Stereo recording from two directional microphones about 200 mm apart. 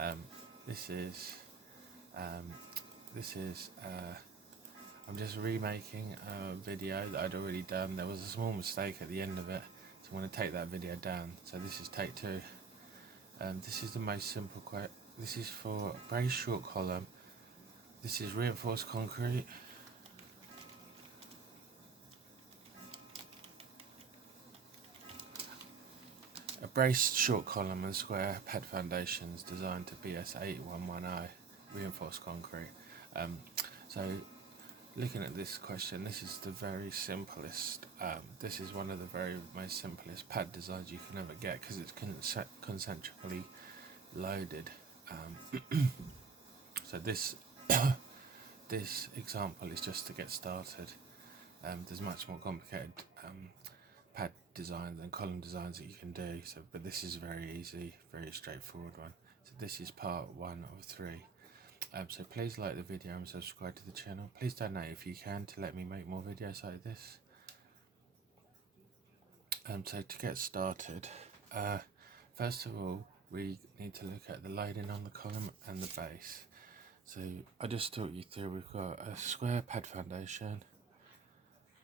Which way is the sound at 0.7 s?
50° right (ahead or behind).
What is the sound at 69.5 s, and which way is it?
Speech, 50° right (ahead or behind).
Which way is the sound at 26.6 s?
45° right (ahead or behind).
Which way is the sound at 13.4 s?
50° right (ahead or behind).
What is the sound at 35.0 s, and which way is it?
Speech, 50° right (ahead or behind).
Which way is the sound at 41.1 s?
50° right (ahead or behind).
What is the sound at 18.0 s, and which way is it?
Speech, 50° right (ahead or behind).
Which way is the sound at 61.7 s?
50° right (ahead or behind).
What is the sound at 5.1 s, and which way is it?
Speech, 50° right (ahead or behind).